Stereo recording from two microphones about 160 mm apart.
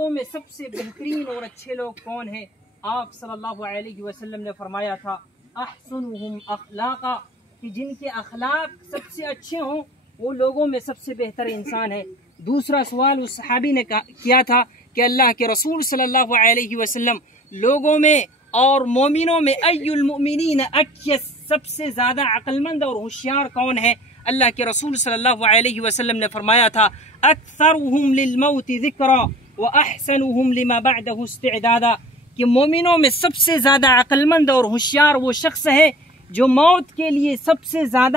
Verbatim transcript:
में सबसे बेहतरीन और अच्छे लोग कौन हैं? आप सल्लल्लाहु अलैहि वसल्लम ने फरमाया था अहसनुहुम अखलाका, कि जिनके अखलाक सबसे अच्छे हों वो लोगों में सबसे बेहतर इंसान है। दूसरा सवाल उस सहाबी ने किया था कि अल्लाह के रसूल सल्लल्लाहु अलैहि वसल्लम लोगों में और मोमिनों में अय्युल मुमिनीन अक्यस, सबसे ज़्यादा अक्लमंद और होशियार कौन है? अल्लाह के रसूल सल्लल्लाहु अलैहि वसल्लम ने फरमाया था अक्सरुहुम लिलमौति ज़िक्रा व अहसनुहुम लिमा बअदहु इस्तिअदादा, कि मोमिनों में सबसे ज़्यादा अक्लमंद और होशियार वो शख्स है जो मौत के लिए सबसे ज़्यादा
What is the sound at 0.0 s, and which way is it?
Speech, 15° left (ahead or behind).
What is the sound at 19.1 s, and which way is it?
Speech, 45° left (ahead or behind).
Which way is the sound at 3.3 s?
20° left (ahead or behind).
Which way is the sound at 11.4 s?
70° left (ahead or behind).